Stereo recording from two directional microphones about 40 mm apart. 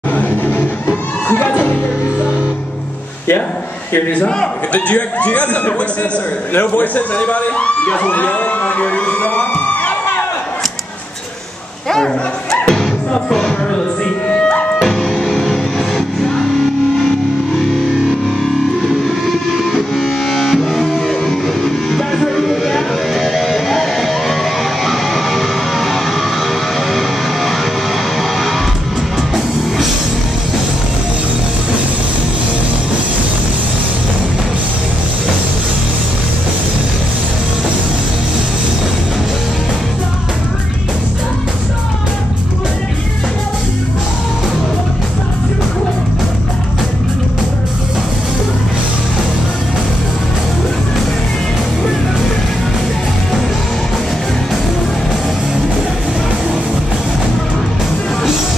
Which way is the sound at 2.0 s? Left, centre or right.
Right.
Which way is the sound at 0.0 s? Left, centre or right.
Left.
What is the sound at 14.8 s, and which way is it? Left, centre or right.
Music, centre.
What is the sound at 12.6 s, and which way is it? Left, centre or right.
Music, centre.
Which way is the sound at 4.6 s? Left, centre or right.
Left.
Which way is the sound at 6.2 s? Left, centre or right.
Left.